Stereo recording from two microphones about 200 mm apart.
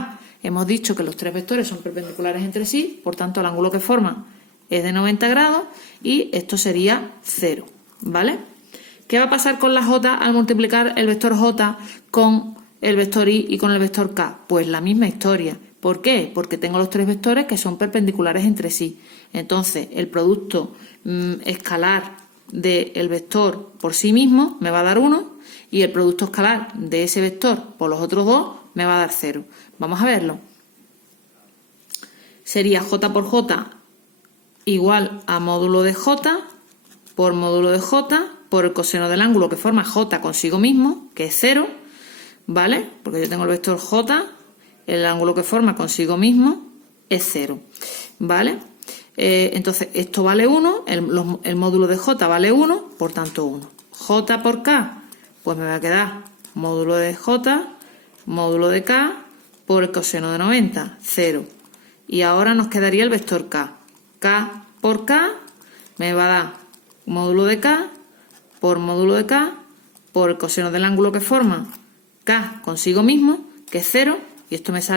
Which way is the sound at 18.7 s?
55° left (ahead or behind).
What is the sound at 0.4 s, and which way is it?
Speech, 50° left (ahead or behind).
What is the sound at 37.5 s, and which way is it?
Speech, 50° left (ahead or behind).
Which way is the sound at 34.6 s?
50° left (ahead or behind).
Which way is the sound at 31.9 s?
50° left (ahead or behind).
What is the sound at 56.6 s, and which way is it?
Speech, 55° left (ahead or behind).